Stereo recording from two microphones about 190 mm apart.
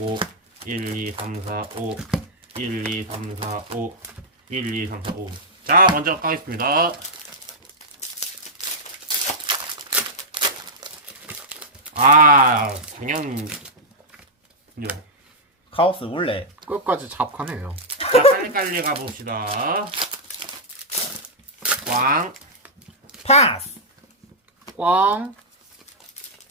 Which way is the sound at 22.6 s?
5° right (ahead or behind).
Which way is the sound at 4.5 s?
45° right (ahead or behind).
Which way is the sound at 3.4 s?
30° right (ahead or behind).